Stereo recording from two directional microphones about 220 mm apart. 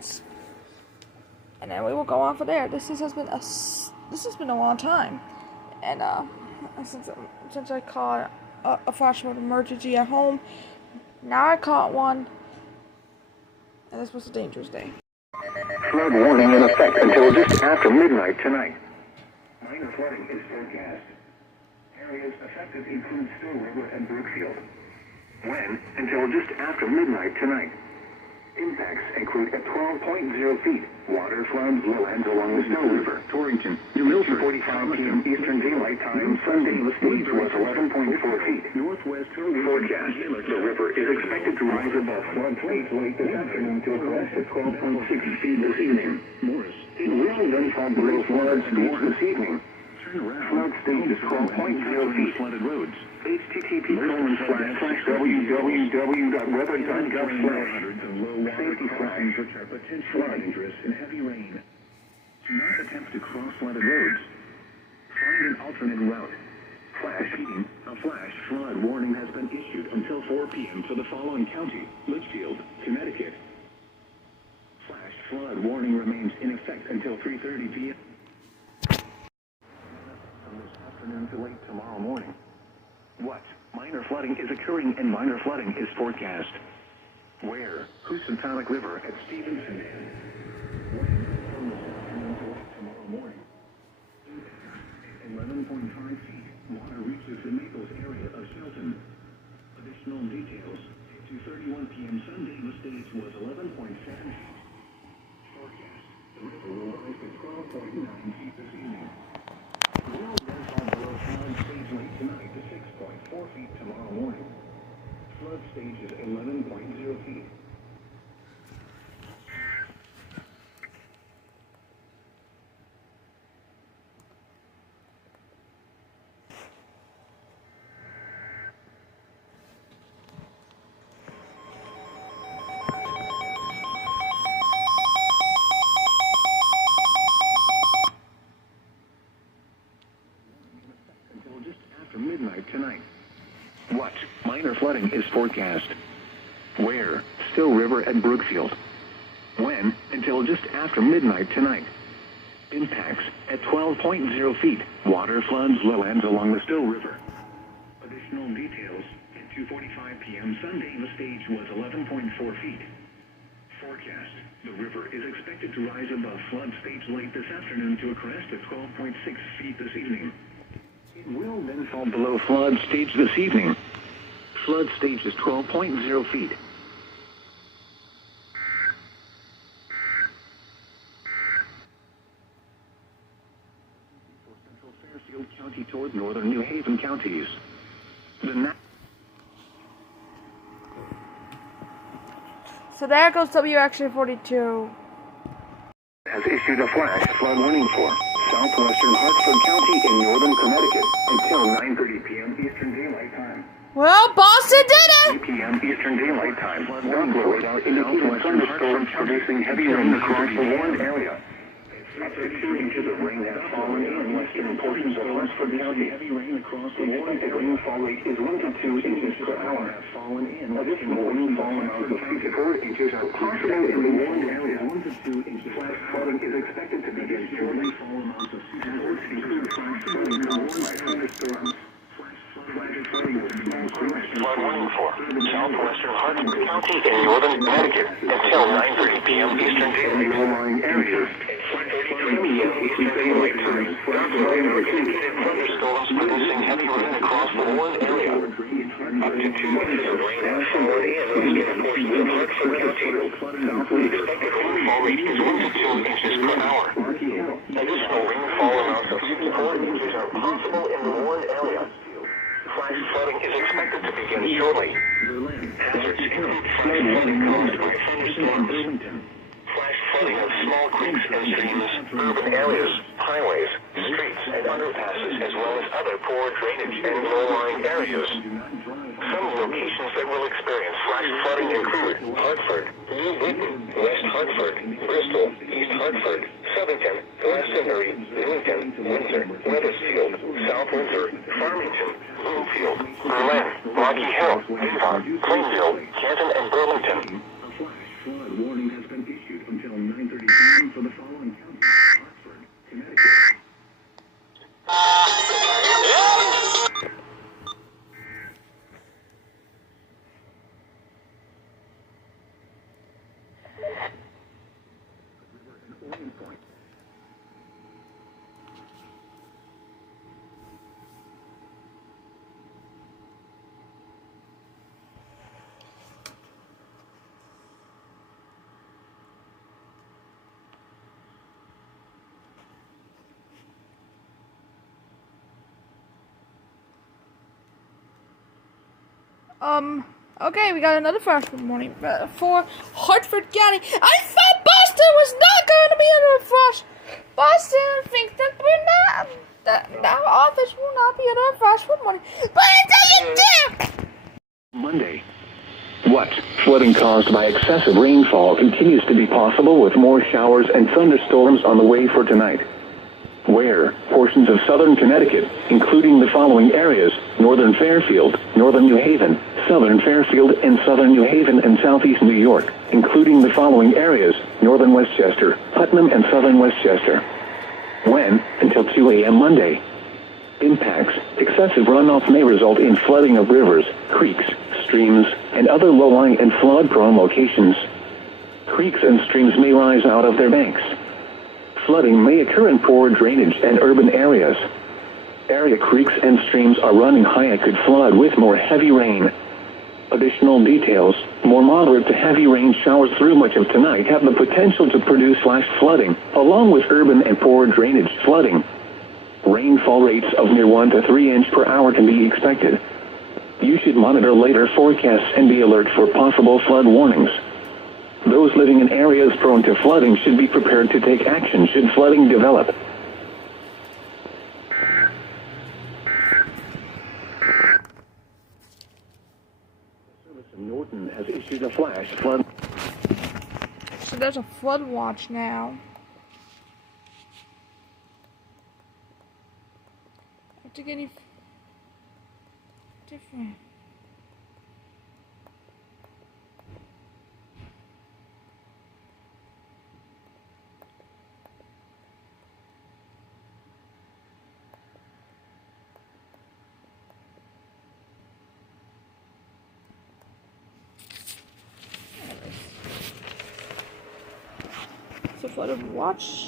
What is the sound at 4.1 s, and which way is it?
Speech, 20° right (ahead or behind).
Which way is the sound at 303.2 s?
20° right (ahead or behind).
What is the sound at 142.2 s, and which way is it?
Speech, 20° right (ahead or behind).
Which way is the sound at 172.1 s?
15° right (ahead or behind).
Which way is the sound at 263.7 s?
10° right (ahead or behind).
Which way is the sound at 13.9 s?
20° left (ahead or behind).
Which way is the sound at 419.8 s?
25° right (ahead or behind).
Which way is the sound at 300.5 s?
20° right (ahead or behind).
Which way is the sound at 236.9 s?
25° right (ahead or behind).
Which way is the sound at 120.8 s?
5° right (ahead or behind).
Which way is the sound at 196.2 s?
5° right (ahead or behind).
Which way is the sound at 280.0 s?
Centre (ahead or behind).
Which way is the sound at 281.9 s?
15° left (ahead or behind).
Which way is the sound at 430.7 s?
25° right (ahead or behind).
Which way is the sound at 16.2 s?
15° left (ahead or behind).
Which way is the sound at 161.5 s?
30° left (ahead or behind).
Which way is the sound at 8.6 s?
35° left (ahead or behind).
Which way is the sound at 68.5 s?
5° right (ahead or behind).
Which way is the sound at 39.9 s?
Centre (ahead or behind).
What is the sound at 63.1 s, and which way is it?
Speech, 15° left (ahead or behind).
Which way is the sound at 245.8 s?
20° right (ahead or behind).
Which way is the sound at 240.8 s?
10° right (ahead or behind).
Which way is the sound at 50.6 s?
20° left (ahead or behind).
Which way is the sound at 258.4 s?
5° right (ahead or behind).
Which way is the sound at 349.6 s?
40° left (ahead or behind).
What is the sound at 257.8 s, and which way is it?
Speech, 25° right (ahead or behind).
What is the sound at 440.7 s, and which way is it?
Speech, 20° left (ahead or behind).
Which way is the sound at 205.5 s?
Centre (ahead or behind).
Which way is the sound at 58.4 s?
15° left (ahead or behind).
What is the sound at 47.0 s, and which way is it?
Speech, 35° right (ahead or behind).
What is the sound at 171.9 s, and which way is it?
Speech, 5° left (ahead or behind).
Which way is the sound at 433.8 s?
10° left (ahead or behind).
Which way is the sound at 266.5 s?
25° right (ahead or behind).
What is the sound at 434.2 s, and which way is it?
Speech, 20° left (ahead or behind).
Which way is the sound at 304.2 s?
20° right (ahead or behind).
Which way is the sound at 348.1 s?
30° right (ahead or behind).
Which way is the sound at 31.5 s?
20° right (ahead or behind).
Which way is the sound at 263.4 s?
30° right (ahead or behind).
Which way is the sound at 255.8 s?
25° right (ahead or behind).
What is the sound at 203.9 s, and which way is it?
Speech, 15° left (ahead or behind).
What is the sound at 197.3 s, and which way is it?
Speech, 25° right (ahead or behind).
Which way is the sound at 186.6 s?
25° right (ahead or behind).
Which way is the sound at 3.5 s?
5° left (ahead or behind).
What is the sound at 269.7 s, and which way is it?
Speech, 35° right (ahead or behind).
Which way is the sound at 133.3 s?
Centre (ahead or behind).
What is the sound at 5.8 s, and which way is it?
Speech, 15° left (ahead or behind).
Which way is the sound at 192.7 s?
10° left (ahead or behind).